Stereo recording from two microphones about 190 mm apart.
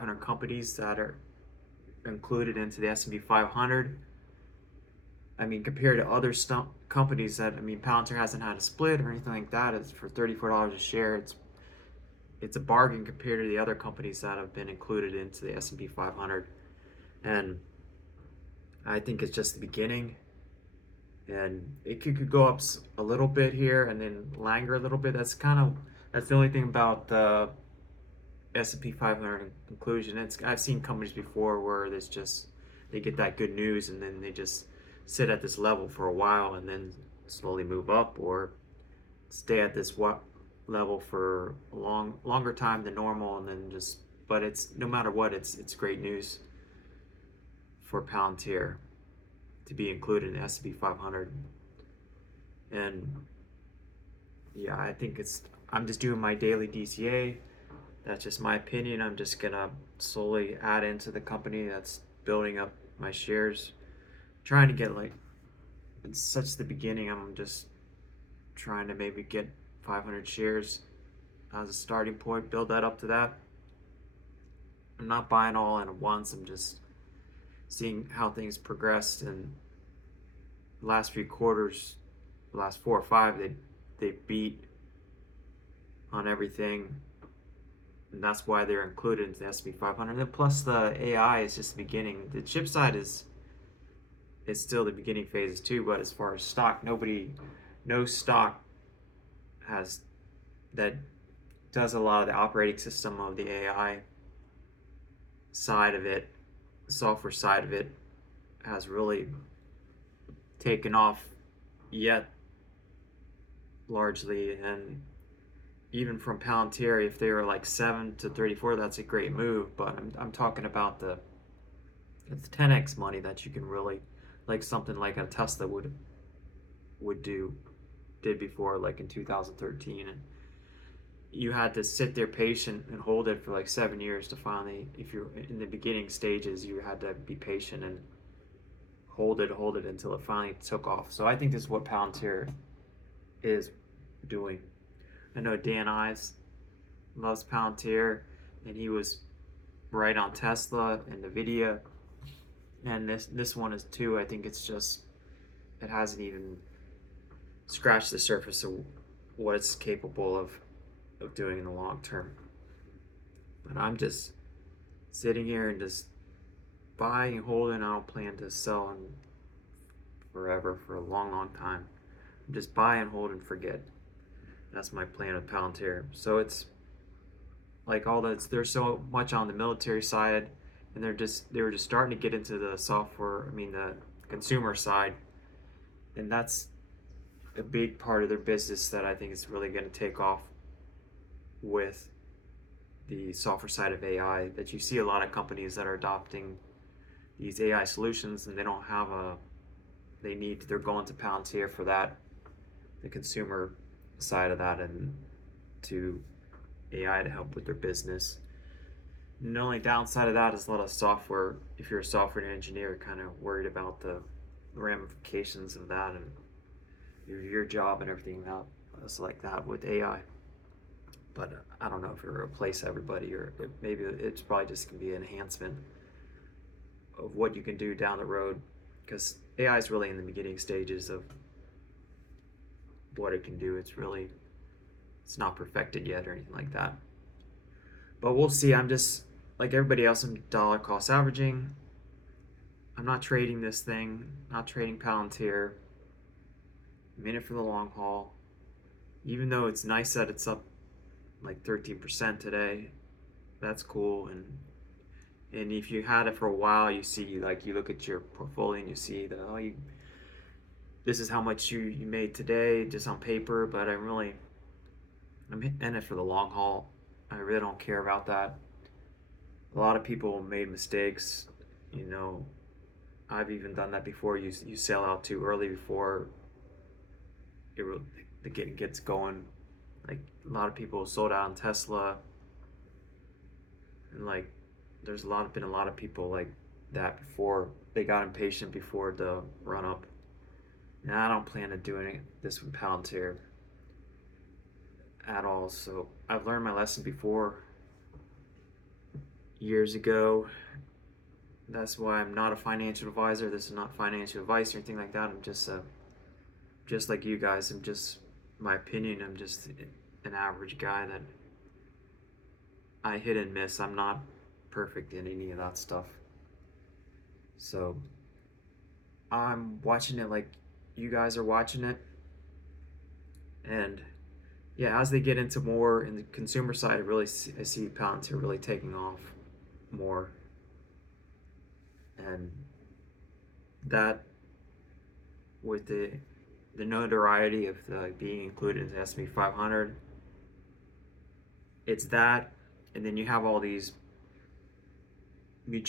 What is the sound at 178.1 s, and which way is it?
Speech, 10° right (ahead or behind).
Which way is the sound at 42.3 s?
10° right (ahead or behind).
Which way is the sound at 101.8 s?
15° right (ahead or behind).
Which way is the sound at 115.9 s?
10° right (ahead or behind).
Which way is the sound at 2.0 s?
15° right (ahead or behind).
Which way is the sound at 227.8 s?
10° right (ahead or behind).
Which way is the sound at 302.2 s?
10° right (ahead or behind).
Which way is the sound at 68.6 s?
10° right (ahead or behind).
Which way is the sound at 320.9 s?
15° right (ahead or behind).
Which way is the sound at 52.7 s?
10° right (ahead or behind).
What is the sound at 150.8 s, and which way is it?
Speech, 15° right (ahead or behind).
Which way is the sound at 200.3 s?
10° right (ahead or behind).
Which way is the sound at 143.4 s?
15° right (ahead or behind).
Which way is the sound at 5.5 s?
15° right (ahead or behind).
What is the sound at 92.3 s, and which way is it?
Speech, 10° right (ahead or behind).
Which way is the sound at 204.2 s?
15° right (ahead or behind).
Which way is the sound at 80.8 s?
10° right (ahead or behind).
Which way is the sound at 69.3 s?
10° right (ahead or behind).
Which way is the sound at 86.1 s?
15° right (ahead or behind).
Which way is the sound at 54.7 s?
10° right (ahead or behind).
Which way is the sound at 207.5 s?
10° right (ahead or behind).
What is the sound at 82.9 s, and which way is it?
Speech, 10° right (ahead or behind).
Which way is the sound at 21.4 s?
15° right (ahead or behind).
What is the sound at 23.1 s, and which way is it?
Speech, 10° right (ahead or behind).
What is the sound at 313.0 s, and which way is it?
Speech, 10° right (ahead or behind).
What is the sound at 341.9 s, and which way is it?
Speech, 10° right (ahead or behind).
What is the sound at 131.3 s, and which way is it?
Speech, 10° right (ahead or behind).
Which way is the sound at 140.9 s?
15° right (ahead or behind).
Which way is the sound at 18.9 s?
10° right (ahead or behind).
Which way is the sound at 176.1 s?
10° right (ahead or behind).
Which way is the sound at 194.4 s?
10° right (ahead or behind).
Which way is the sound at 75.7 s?
10° right (ahead or behind).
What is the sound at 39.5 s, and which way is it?
Speech, 10° right (ahead or behind).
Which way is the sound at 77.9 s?
10° right (ahead or behind).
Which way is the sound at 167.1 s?
15° right (ahead or behind).